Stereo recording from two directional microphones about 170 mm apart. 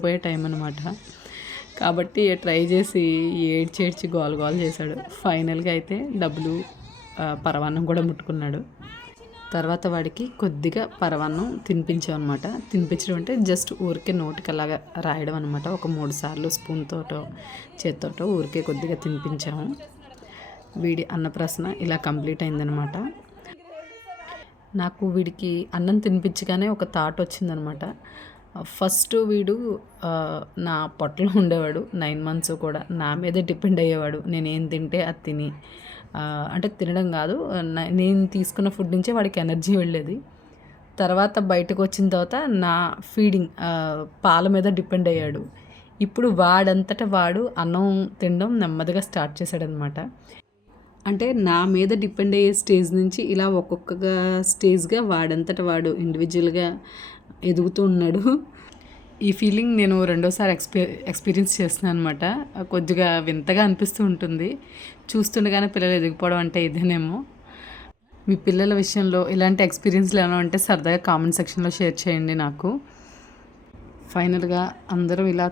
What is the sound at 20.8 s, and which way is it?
Speech, 15° left (ahead or behind).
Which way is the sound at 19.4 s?
20° left (ahead or behind).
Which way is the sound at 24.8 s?
20° left (ahead or behind).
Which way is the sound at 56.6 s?
20° left (ahead or behind).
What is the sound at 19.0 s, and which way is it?
Speech, 5° right (ahead or behind).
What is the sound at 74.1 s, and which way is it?
A woman's voice, 20° left (ahead or behind).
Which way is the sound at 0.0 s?
20° left (ahead or behind).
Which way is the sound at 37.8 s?
20° left (ahead or behind).